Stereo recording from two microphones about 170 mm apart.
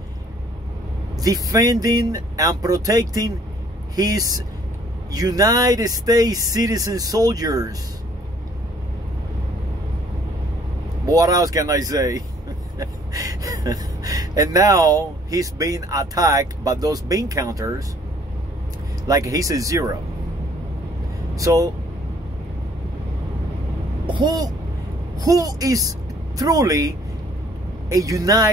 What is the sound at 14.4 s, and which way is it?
Speech, 20° right (ahead or behind).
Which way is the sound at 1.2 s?
20° right (ahead or behind).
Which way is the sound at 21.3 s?
20° right (ahead or behind).